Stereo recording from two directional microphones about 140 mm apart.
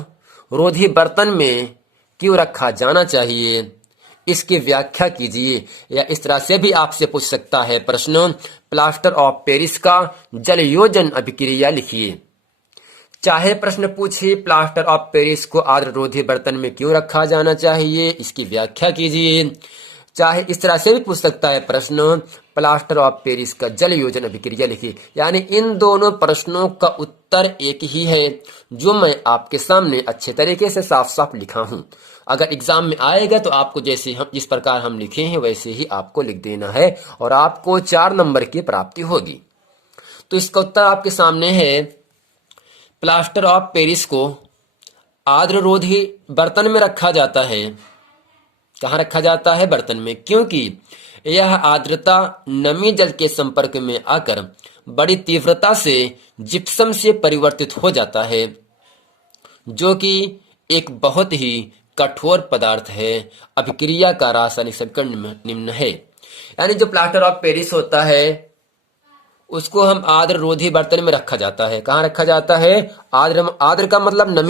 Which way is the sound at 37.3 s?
25° left (ahead or behind).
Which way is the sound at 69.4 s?
45° left (ahead or behind).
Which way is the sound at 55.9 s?
45° left (ahead or behind).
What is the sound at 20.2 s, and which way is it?
Speech, 25° left (ahead or behind).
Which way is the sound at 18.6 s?
40° left (ahead or behind).